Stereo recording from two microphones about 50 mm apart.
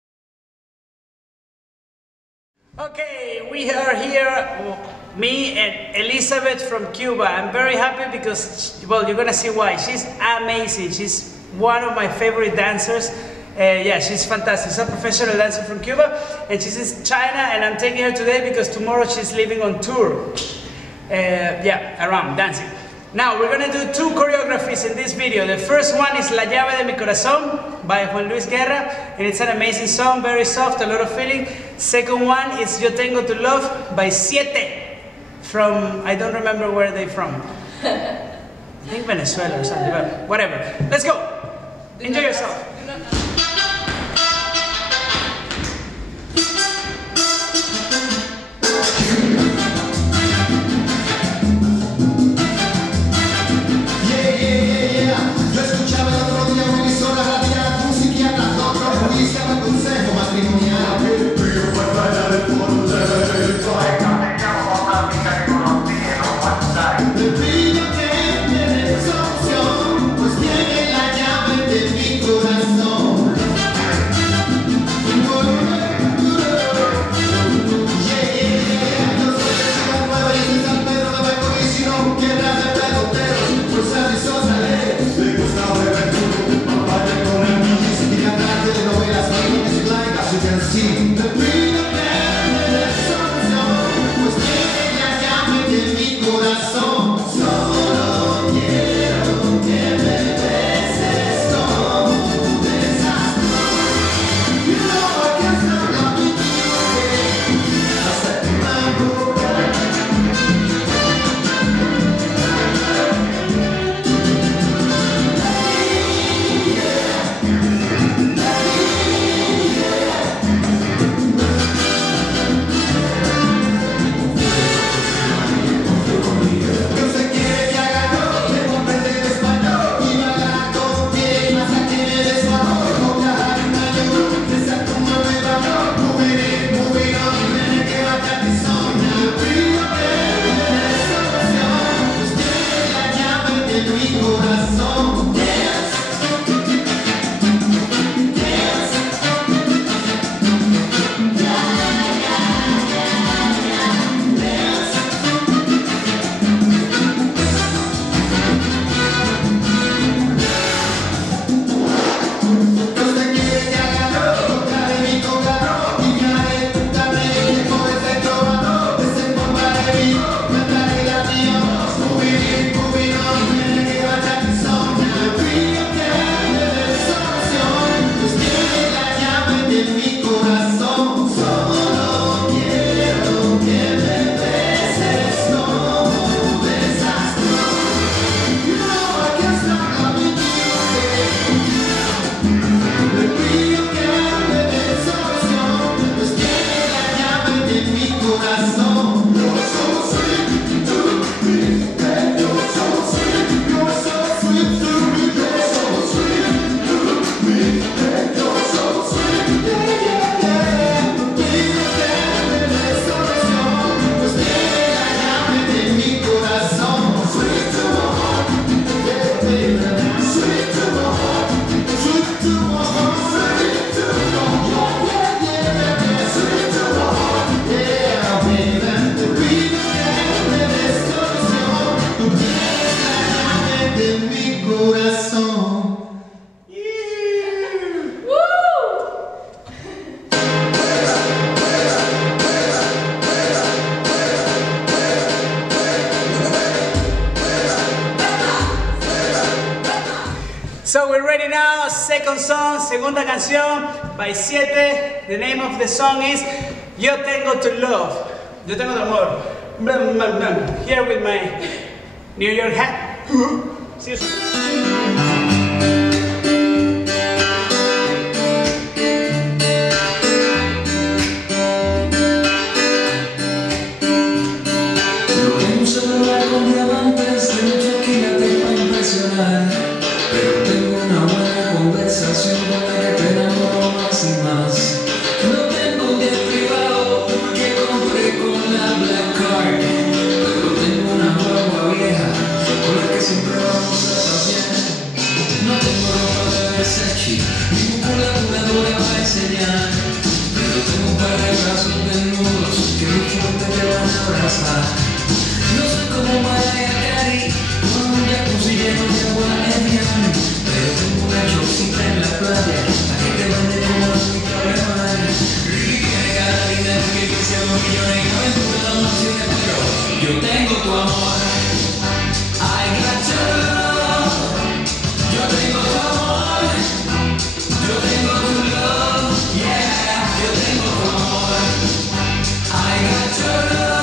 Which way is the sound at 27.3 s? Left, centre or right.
Centre.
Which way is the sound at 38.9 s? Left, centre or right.
Centre.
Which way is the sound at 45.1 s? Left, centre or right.
Centre.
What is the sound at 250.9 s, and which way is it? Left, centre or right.
A man's voice, centre.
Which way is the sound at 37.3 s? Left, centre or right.
Centre.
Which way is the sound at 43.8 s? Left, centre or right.
Centre.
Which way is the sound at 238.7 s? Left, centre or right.
Centre.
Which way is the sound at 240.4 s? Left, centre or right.
Centre.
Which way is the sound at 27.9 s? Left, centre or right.
Centre.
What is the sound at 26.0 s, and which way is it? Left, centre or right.
A man's voice, centre.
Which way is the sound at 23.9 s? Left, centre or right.
Centre.